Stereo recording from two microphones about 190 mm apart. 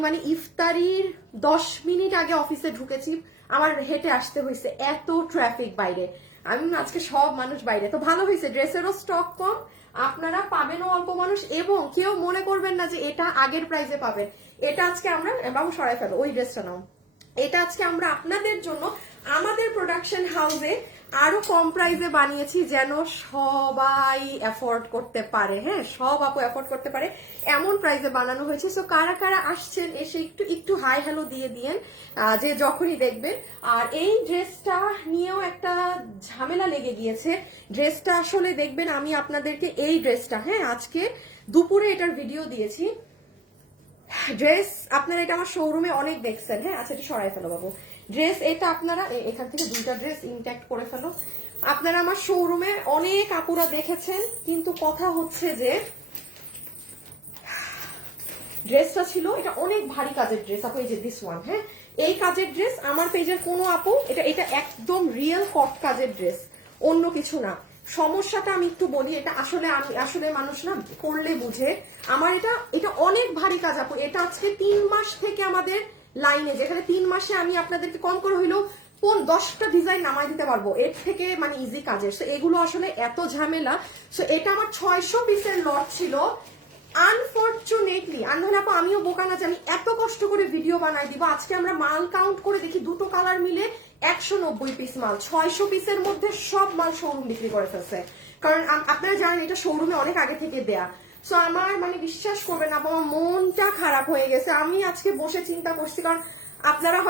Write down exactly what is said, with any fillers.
মানে ইফতারির দশ মিনিট আগে অফিসে ঢুকেছি, আমার হেঁটে আসতে হয়েছে, এত ট্রাফিক বাইরে। আমি আজকে সব মানুষ বাইরে, তো ভালো হয়েছে, ড্রেসেরও স্টক কম, আপনারা পাবেনও অল্প মানুষ, এবং কেউ মনে করবেন না যে এটা আগের প্রাইসে পাবেন। এটা আজকে আমরা বাবু সরাই ফেলো, ওই ড্রেসটা নাও, এটা আজকে আমরা আপনাদের জন্য আমাদের প্রোডাকশন হাউসে আরো কম প্রাইসে বানিয়েছি, যেন সবাই অ্যাফোর্ড করতে পারে। হ্যাঁ, সব আপু অ্যাফোর্ড করতে পারে, এমন প্রাইসে বানানো হয়েছে। সো কারা কারা আসছেন এসে একটু একটু হাই হ্যালো দিয়ে দিয়েন যে যখনই দেখবেন। আর এই ড্রেসটা নিয়েও একটা ঝামেলা লেগে গিয়েছে। ড্রেসটা আসলে দেখবেন, আমি আপনাদেরকে এই ড্রেসটা, হ্যাঁ আজকে দুপুরে এটার ভিডিও দিয়েছি। ড্রেস আপনারা এটা আমার শোরুমে অনেক দেখছেন। হ্যাঁ, আচ্ছা এটা সরাই ফেলো বাবু। ড্রেস এটা আপনারা এখান থেকে দুইটা ড্রেস ইনট্যাক্ট করে ফেলো। আপনারা আমার শোরুমে অনেক আপুরা দেখেছেন, কিন্তু কথা হচ্ছে যে ড্রেসটা ছিল, এটা অনেক ভারী কাজের ড্রেস আপু, এই যে দিস ওয়ান। হ্যাঁ, এই কাজের ড্রেস আমার পেজের কোনো আপু, এটা এটা একদম রিয়েল কট কাজের ড্রেস, অন্য কিছু না। সমস্যাটা আমি একটু বলি, এটা আসলে আমি আসলে মানুষ না করলে বুঝে। আমার এটা এটা অনেক ভারী কাজ আপু, এটা আজকে তিন মাস থেকে আমাদের লাইনে, যেখানে তিন মাসে আমি আপনাদেরকে কম করে হইলেও কোন দশটা ডিজাইন নামাই দিতে পারবো, এর থেকে মানে ইজি কাজের। সো এগুলো আসলে এত ঝামেলা। সো এটা আমার ছয়শো পিসের লট ছিল। আনফরচুনেটলি আনধন আপু, আমিও বোকা না যে আমি এত কষ্ট করে ভিডিও বানাই দিব। আজকে আমরা মাল কাউন্ট করে দেখি, দুটো কালার মিলে একশো নব্বই পিস মাল, ছয়শো পিসের মধ্যে সব মাল শোরুম বিক্রি করে ফেলছে। কারণ আপনারা জানেন এটা শোরুমে অনেক আগে থেকে দেয়া। সো আমার মানে বিশ্বাস করবেন আপু, আমার মনটা খারাপ হয়ে গেছে। আমি আজকে বসে চিন্তা করছি, কারণ আপনারা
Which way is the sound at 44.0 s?
15° left (ahead or behind).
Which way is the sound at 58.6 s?
15° left (ahead or behind).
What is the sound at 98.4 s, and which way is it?
A woman's voice, 15° left (ahead or behind).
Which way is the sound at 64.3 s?
10° left (ahead or behind).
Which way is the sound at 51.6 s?
15° left (ahead or behind).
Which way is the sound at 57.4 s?
15° left (ahead or behind).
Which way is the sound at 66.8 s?
15° left (ahead or behind).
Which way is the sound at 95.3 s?
15° left (ahead or behind).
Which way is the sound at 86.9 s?
15° left (ahead or behind).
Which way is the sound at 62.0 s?
15° left (ahead or behind).